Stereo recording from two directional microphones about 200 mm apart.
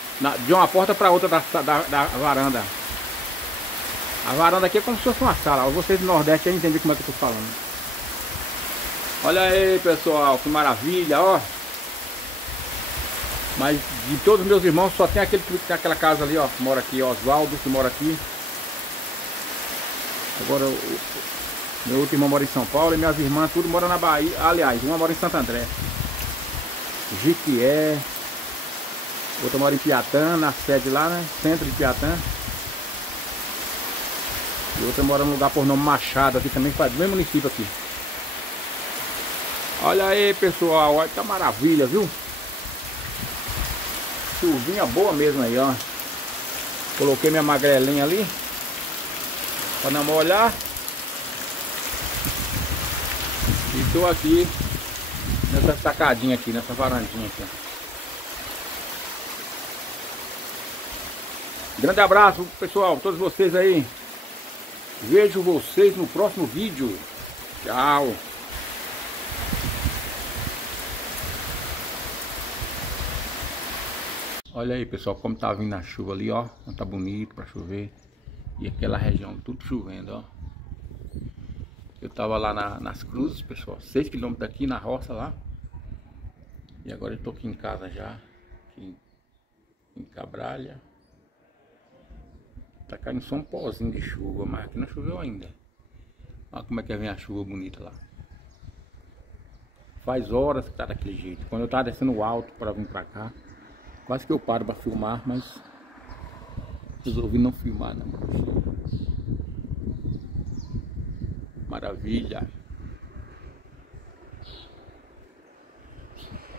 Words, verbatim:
na, de uma porta para outra da, da, da varanda. A varanda aqui é como se fosse uma sala. Vocês do Nordeste aí entendem como é que eu tô falando. Olha aí, pessoal, que maravilha, ó. Mas de todos os meus irmãos só tem aquele que tem aquela casa ali, ó, que mora aqui, Oswaldo, que mora aqui. Agora o meu outro irmão mora em São Paulo e minhas irmãs tudo moram na Bahia. Aliás, uma mora em Santo André, Jiquié, outra mora em Piatã, na sede lá, né? Centro de Piatã. E outra mora num lugar por nome Machado, aqui também, do mesmo município aqui. Olha aí, pessoal, olha que maravilha, viu? Chuvinha boa mesmo aí, ó. Coloquei minha magrelinha ali para não molhar. E tô aqui nessa sacadinha aqui, nessa varandinha aqui. Grande abraço, pessoal, todos vocês aí. Vejo vocês no próximo vídeo. Tchau. Olha aí, pessoal, como tá vindo a chuva ali, ó. Tá bonito pra chover. E aquela região tudo chovendo, ó. Eu tava lá na, nas Cruzes, pessoal, seis quilômetros daqui na roça lá. E agora eu tô aqui em casa já, aqui em Cabralha. Tá caindo só um pozinho de chuva, mas aqui não choveu ainda. Olha como é que vem a chuva bonita lá. Faz horas que tá daquele jeito. Quando eu tava descendo alto para vir pra cá, quase que eu paro para filmar, mas resolvi não filmar, não. Maravilha.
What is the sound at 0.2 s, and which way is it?
Frying, centre (ahead or behind).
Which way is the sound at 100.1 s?
10° right (ahead or behind).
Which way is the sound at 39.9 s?
5° right (ahead or behind).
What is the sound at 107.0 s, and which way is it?
Speech, 25° right (ahead or behind).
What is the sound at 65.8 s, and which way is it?
Speech, 5° right (ahead or behind).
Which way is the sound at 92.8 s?
10° right (ahead or behind).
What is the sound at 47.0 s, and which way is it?
Speech, 10° right (ahead or behind).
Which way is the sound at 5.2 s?
10° right (ahead or behind).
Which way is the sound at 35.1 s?
20° right (ahead or behind).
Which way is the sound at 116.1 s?
45° right (ahead or behind).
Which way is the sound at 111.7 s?
5° right (ahead or behind).